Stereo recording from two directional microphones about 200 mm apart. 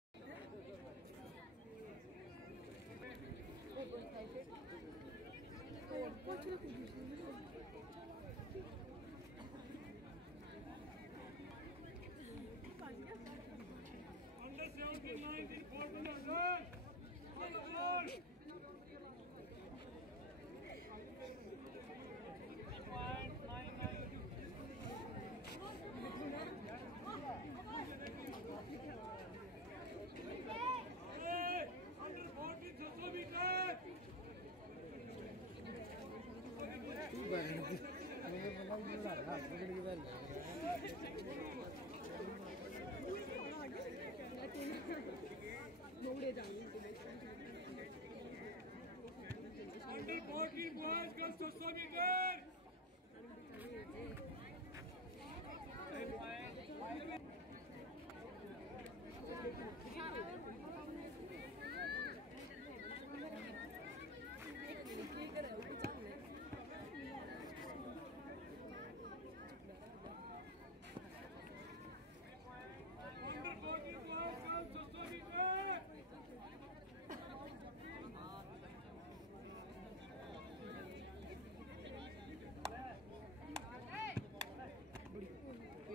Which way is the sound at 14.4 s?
50° right (ahead or behind).